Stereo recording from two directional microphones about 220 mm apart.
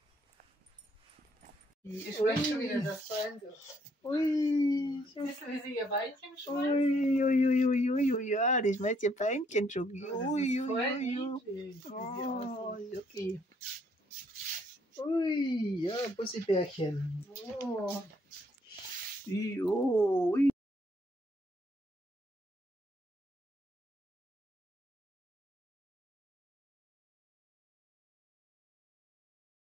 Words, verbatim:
Ich weiß schon wieder, das sein dürfte. Ui. Siehst du, wie sie ihr Beinchen schmeißt? Ui, ui, ui, ui, ui, ui, ja, das schmeißt ihr Beinchen schon. Ui, ui, ui, ui. Oh, okay. Ui, ja, Bussibärchen. Oh. Ui, oh, ui.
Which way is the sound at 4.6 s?
15° left (ahead or behind).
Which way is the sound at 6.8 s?
35° left (ahead or behind).